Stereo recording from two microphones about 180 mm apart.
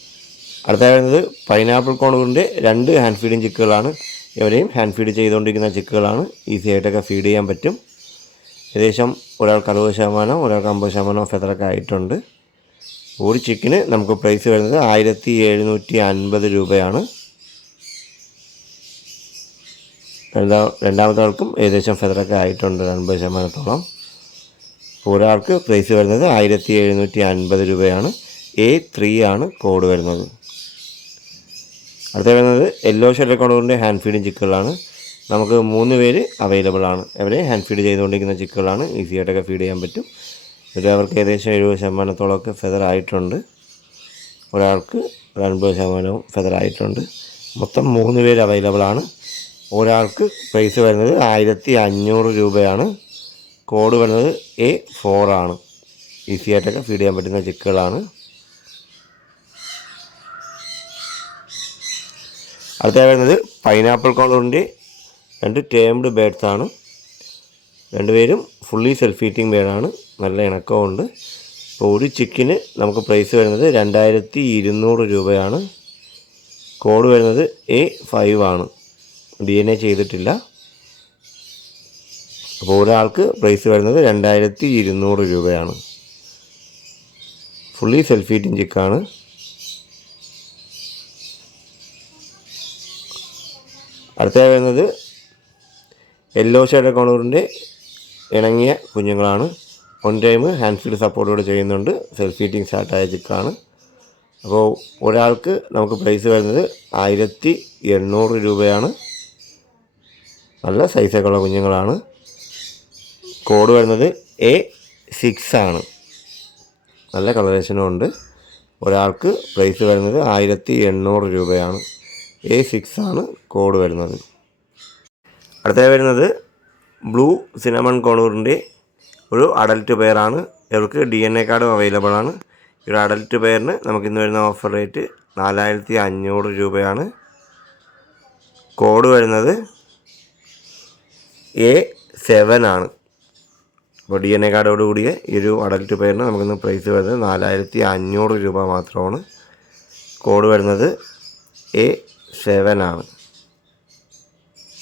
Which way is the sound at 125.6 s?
20° left (ahead or behind).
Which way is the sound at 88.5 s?
30° left (ahead or behind).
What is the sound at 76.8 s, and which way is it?
Speech, 30° left (ahead or behind).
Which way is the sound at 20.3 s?
30° left (ahead or behind).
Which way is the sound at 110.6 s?
30° left (ahead or behind).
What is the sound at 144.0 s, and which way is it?
Speech, 20° left (ahead or behind).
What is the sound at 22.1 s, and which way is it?
Speech, 30° left (ahead or behind).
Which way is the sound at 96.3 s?
30° left (ahead or behind).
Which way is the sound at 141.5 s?
25° left (ahead or behind).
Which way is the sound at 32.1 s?
35° left (ahead or behind).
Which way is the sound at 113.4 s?
30° left (ahead or behind).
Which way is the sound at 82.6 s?
30° left (ahead or behind).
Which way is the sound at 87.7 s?
30° left (ahead or behind).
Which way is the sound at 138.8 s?
15° left (ahead or behind).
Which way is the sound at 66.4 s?
30° left (ahead or behind).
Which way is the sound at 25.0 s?
35° left (ahead or behind).